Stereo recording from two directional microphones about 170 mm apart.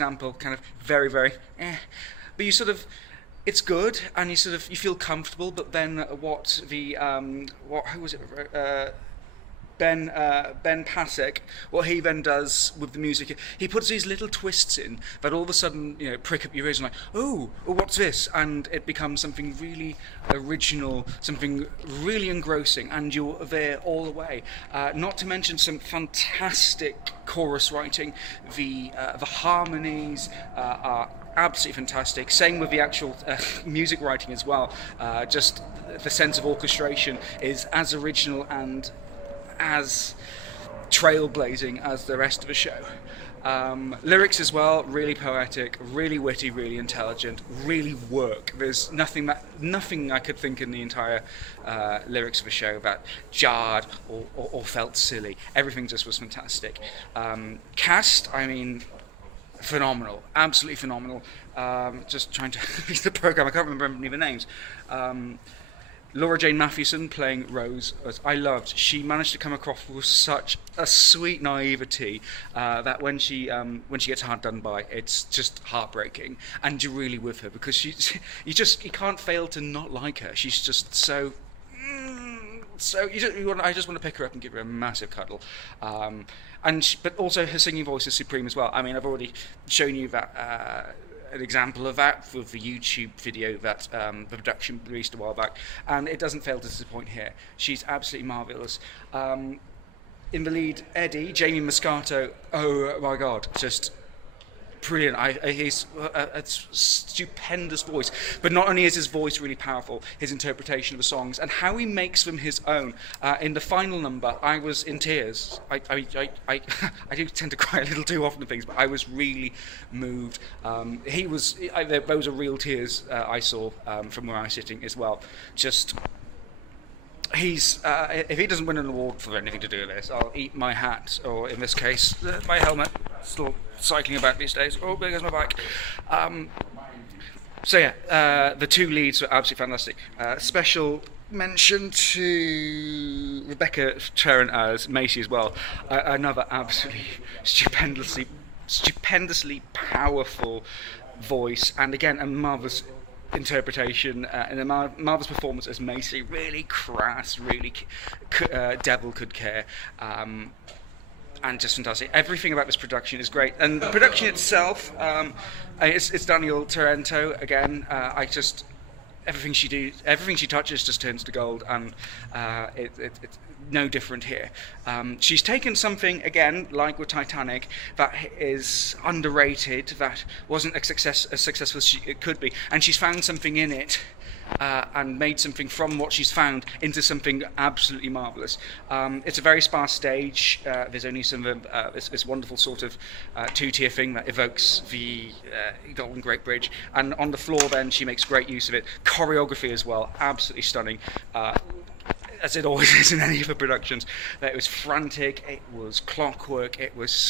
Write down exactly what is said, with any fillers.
example, kind of very, very eh. But you sort of, it's good, and you sort of, you feel comfortable, but then what the, um, what, who was it, uh, Ben uh, Ben Pasek, what he then does with the music, he puts these little twists in that all of a sudden, you know, prick up your ears and like, oh, oh, what's this? And it becomes something really original, something really engrossing, and you're there all the way. Uh, not to mention some fantastic chorus writing. The uh, the harmonies uh, are absolutely fantastic. Same with the actual uh, music writing as well. Uh, just the sense of orchestration is as original and as trailblazing as the rest of the show. Um, lyrics as well, really poetic, really witty, really intelligent, really work. There's nothing that nothing I could think in the entire uh, lyrics of the show that jarred or, or, or felt silly. Everything just was fantastic. Um, cast, I mean, phenomenal, absolutely phenomenal. Um, just trying to read the program, I can't remember any of the names. Um, Laura Jane Mathewson playing Rose, as I loved. She managed to come across with such a sweet naivety uh, that when she um, when she gets hard done by, it's just heartbreaking, and you're really with her because she, you just you can't fail to not like her. She's just so. Mm, so you just, you want, I just want to pick her up and give her a massive cuddle. Um, and she, but also her singing voice is supreme as well. I mean, I've already shown you that. Uh, an example of that with the YouTube video that um, the production released a while back, and it doesn't fail to disappoint here. She's absolutely marvellous. Um, in the lead, Eddie, Jamie Moscato, oh my god, just brilliant. I, I, he's a, a stupendous voice, but not only is his voice really powerful, his interpretation of the songs and how he makes them his own. Uh, in the final number, I was in tears. I I, I, I, I do tend to cry a little too often at things, but I was really moved. Um, he was, I, those are real tears uh, I saw um, from where I was sitting as well. Just, he's, uh, if he doesn't win an award for anything to do with this, I'll eat my hat, or in this case, my helmet. Still cycling about these days. Oh, there goes my bike. Um, so yeah, uh, the two leads were absolutely fantastic. Uh, special mention to Rebecca Tarrant as Macy as well. Uh, another absolutely stupendously, stupendously powerful voice, and again a marvelous interpretation uh, and a mar- marvelous performance as Macy. Really crass, really c- uh, devil could care. Um, And just fantastic. Everything about this production is great, and the production itself, um, it's, it's Daniel Torrento again. Uh, I just everything she do, everything she touches just turns to gold, and uh, it, it, it's no different here. Um, she's taken something again, like with Titanic, that is underrated, that wasn't a success as successful as she, it could be, and she's found something in it. Uh, and made something from what she's found into something absolutely marvellous. Um, it's a very sparse stage. Uh, there's only some uh, this, this wonderful sort of uh, two-tier thing that evokes the uh, Golden Great Bridge. And on the floor then, she makes great use of it. Choreography as well, absolutely stunning. Uh, as it always is in any of the productions. It was frantic, it was clockwork, it was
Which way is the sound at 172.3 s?
20° right (ahead or behind).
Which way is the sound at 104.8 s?
20° right (ahead or behind).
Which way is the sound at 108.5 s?
20° right (ahead or behind).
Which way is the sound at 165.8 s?
20° right (ahead or behind).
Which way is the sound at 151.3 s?
25° right (ahead or behind).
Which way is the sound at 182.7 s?
20° right (ahead or behind).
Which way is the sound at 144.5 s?
35° right (ahead or behind).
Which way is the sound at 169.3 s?
15° right (ahead or behind).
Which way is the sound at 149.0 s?
15° right (ahead or behind).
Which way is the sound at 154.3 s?
30° right (ahead or behind).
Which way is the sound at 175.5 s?
15° right (ahead or behind).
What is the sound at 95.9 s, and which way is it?
Speech, 20° right (ahead or behind).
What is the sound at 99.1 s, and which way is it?
Speech, 20° right (ahead or behind).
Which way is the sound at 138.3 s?
25° right (ahead or behind).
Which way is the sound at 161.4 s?
25° right (ahead or behind).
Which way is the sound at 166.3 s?
35° right (ahead or behind).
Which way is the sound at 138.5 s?
15° right (ahead or behind).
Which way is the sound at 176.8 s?
20° right (ahead or behind).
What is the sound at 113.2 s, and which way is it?
Speech, 15° right (ahead or behind).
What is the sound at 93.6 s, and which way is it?
Speech, 30° right (ahead or behind).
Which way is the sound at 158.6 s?
30° right (ahead or behind).